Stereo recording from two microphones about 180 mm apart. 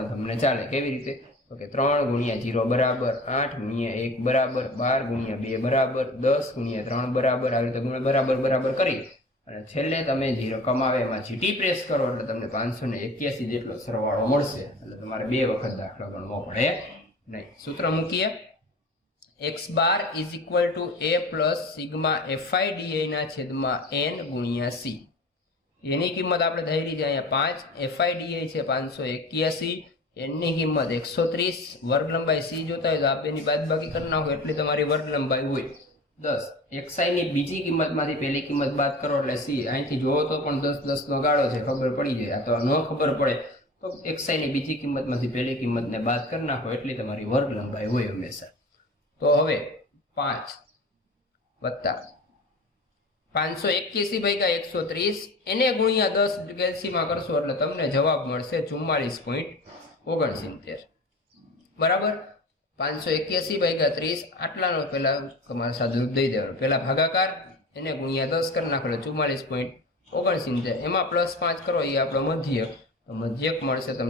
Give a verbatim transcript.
તમને ચાલે કેવી રીતે તો કે ત્રણ ગુણ્યા જીરો બરાબર આઠ ગુણ્યા એક બરાબર બાર ગુણ્યા બે બરાબર દસ ગુણ્યા ત્રણ બરાબર આવી રીતે બરાબર બરાબર કરી અને છેલ્લે તમે જે રકમ આવે એમાં જીટી પ્રેસ કરો એટલે તમને પાંચસો ને એક્યાસી જેટલો સરવાળો મળશે એટલે તમારે બે વખત દાખલો ગણવો પડે નહીં સૂત્ર મૂકીએ x bar is equal to a plus sigma fi di ના છેદમાં n ગુણ્યા c એની કિંમત આપણે ધારી છે અહીંયા પાંચ fi di છે પાંચસો એક્યાસી n ની કિંમત એકસો ત્રીસ વર્ગ લંબાઈ c જોતા હોય તો આ બેની બાદબાકી કરી નાખો એટલે તમારી વર્ગ લંબાઈ હોય દસ xi ની બીજી કિંમતમાંથી પહેલી કિંમત બાદ કરો એટલે c અહીંથી જોવો તો પણ દસ દસ નો ગાળો છે ખબર પડી જાય આ તો ન ખબર પડે તો xi ની બીજી કિંમતમાંથી પહેલી કિંમતને બાદ કરી નાખો એટલે તમારી વર્ગ લંબાઈ હોય હંમેશા તો હવે પાંચ વત્તા પાંચસો એક્યાસી ભાગ્યા એકસો ત્રીસ એને ગુણ્યા દસ કેલ્સીમાં કરશો એટલે તમને જવાબ મળશે ચુમ્માલીસ પોઈન્ટ ઓગણસિત્તેર બરાબર પાંચસો એક્યાસી ભાગ્યા ત્રીસ આટલાનો પેલા તમારે સાદું દઈ દેવાનું પેલા ભાગાકાર એને ગુણ્યા દસ કરી નાખો ચુમ્માલીસ પોઈન્ટ ઓગણસિત્તેર એમાં પ્લસ પાંચ કરો એ આપણો મધ્યક તો મધ્યક મળશે તમને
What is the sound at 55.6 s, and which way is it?
Speech, 55° left (ahead or behind).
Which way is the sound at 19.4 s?
65° left (ahead or behind).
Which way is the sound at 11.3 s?
40° left (ahead or behind).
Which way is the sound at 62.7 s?
60° left (ahead or behind).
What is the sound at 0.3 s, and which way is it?
A man's voice, 35° left (ahead or behind).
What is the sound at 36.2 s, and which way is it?
Speech, 45° left (ahead or behind).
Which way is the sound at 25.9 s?
60° left (ahead or behind).